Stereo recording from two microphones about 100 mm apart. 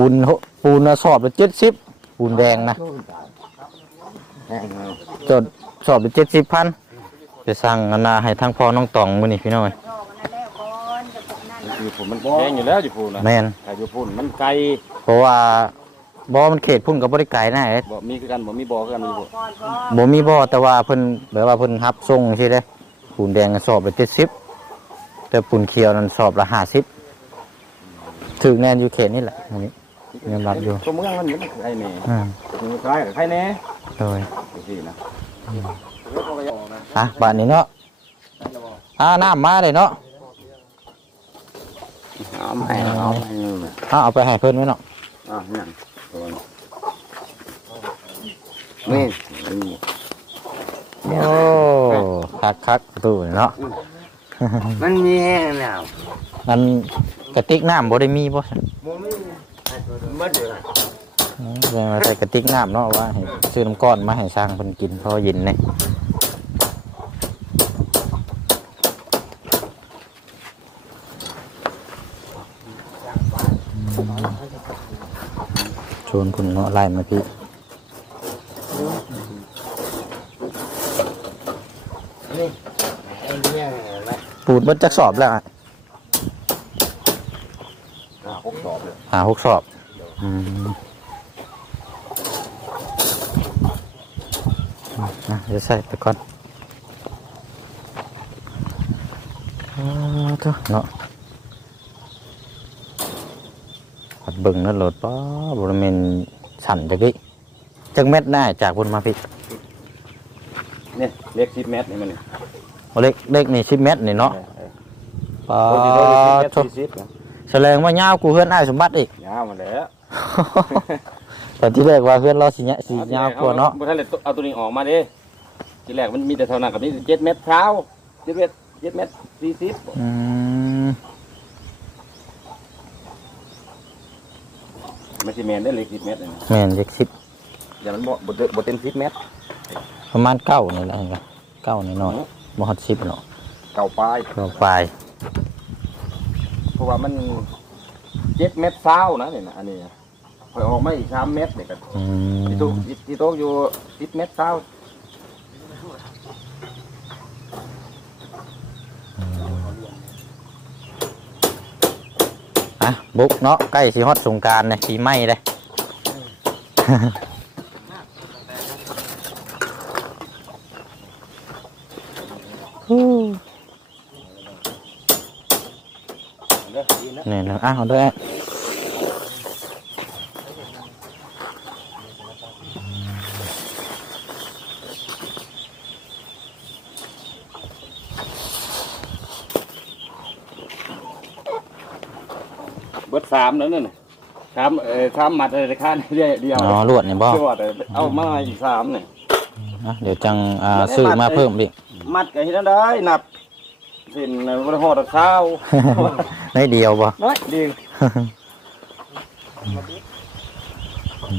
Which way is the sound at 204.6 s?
5° left (ahead or behind).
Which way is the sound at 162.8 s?
45° right (ahead or behind).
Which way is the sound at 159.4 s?
5° left (ahead or behind).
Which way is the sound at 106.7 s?
45° right (ahead or behind).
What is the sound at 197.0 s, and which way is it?
Speech, 45° right (ahead or behind).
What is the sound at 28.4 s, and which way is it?
Speech, 50° right (ahead or behind).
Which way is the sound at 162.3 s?
15° left (ahead or behind).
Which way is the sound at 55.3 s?
20° right (ahead or behind).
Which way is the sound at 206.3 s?
35° right (ahead or behind).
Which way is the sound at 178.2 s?
65° left (ahead or behind).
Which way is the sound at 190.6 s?
90° left.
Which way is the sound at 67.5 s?
40° left (ahead or behind).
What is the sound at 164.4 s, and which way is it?
Speech, 25° right (ahead or behind).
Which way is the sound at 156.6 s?
5° left (ahead or behind).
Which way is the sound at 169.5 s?
30° left (ahead or behind).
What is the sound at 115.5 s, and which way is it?
Speech, 60° right (ahead or behind).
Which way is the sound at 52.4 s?
65° right (ahead or behind).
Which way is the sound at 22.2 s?
30° right (ahead or behind).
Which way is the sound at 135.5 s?
30° left (ahead or behind).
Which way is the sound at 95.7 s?
30° right (ahead or behind).